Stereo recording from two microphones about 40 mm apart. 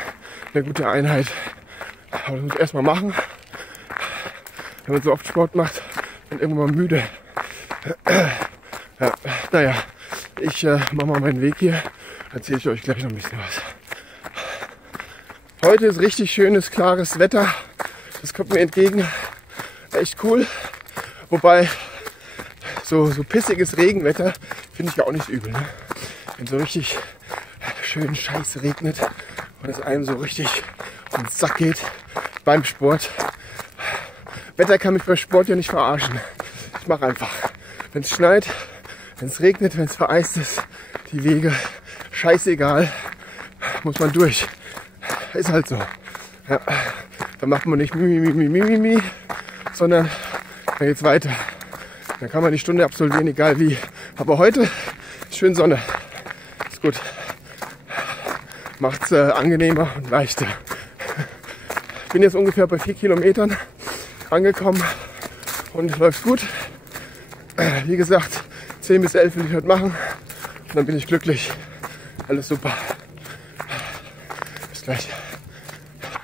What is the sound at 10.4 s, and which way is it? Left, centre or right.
Speech, right.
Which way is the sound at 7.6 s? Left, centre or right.
Right.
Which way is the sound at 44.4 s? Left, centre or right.
Left.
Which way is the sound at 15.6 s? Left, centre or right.
Left.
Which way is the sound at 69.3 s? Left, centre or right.
Left.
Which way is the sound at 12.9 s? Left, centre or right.
Right.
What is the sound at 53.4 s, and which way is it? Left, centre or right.
Speech, left.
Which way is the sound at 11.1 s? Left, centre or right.
Right.